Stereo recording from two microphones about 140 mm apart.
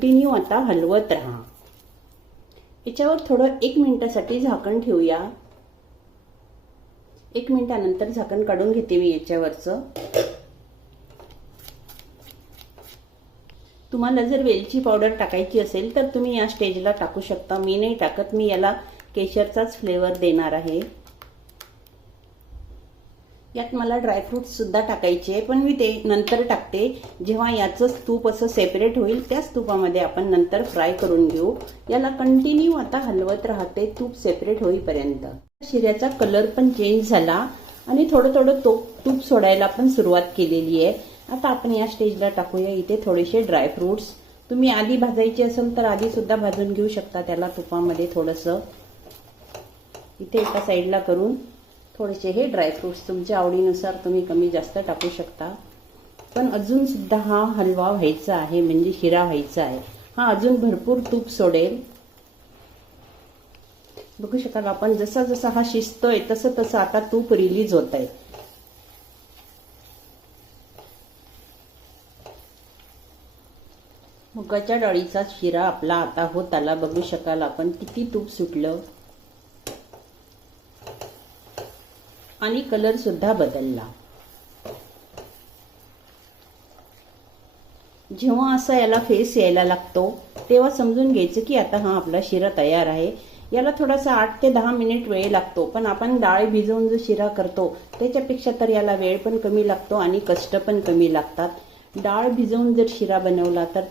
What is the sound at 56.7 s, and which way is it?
A woman's voice, 50° right (ahead or behind).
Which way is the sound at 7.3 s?
35° right (ahead or behind).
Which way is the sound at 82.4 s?
40° right (ahead or behind).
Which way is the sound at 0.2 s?
45° right (ahead or behind).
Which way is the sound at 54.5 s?
35° right (ahead or behind).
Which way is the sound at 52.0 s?
25° right (ahead or behind).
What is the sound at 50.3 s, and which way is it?
A woman's voice, 50° right (ahead or behind).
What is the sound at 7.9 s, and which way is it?
A woman's voice, 50° right (ahead or behind).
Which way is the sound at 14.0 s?
45° right (ahead or behind).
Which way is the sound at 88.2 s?
35° right (ahead or behind).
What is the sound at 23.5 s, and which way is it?
A woman's voice, 35° right (ahead or behind).